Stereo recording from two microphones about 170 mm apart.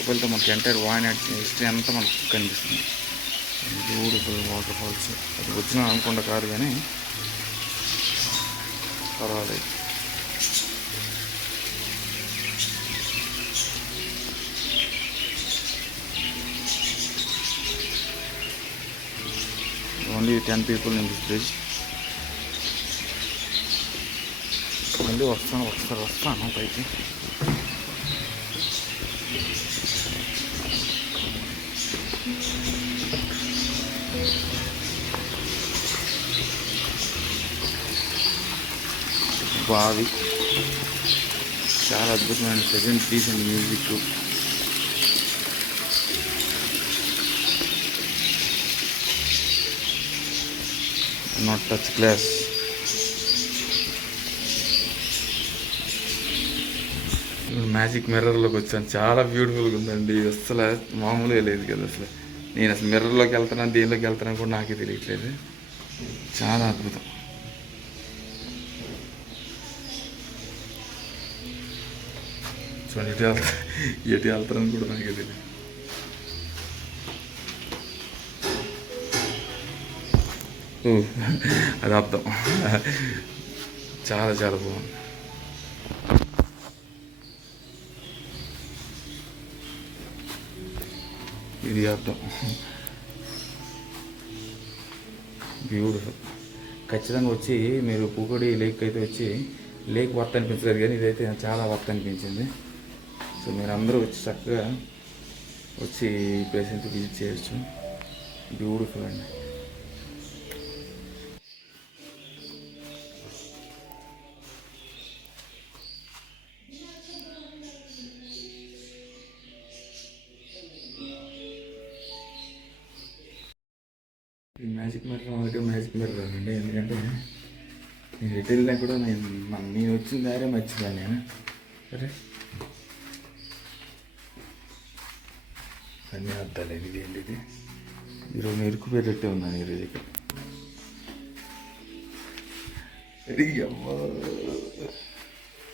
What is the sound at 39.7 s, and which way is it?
Speech, centre (ahead or behind).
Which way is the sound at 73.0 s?
10° left (ahead or behind).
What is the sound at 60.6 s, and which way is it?
Speech, 5° left (ahead or behind).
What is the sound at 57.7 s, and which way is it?
Speech, 5° left (ahead or behind).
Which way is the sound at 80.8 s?
5° left (ahead or behind).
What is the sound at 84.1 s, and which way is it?
Speech, 5° left (ahead or behind).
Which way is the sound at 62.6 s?
5° left (ahead or behind).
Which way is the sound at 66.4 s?
Centre (ahead or behind).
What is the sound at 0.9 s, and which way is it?
Speech, 5° right (ahead or behind).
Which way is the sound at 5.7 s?
Centre (ahead or behind).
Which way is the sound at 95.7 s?
5° left (ahead or behind).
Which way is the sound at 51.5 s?
10° right (ahead or behind).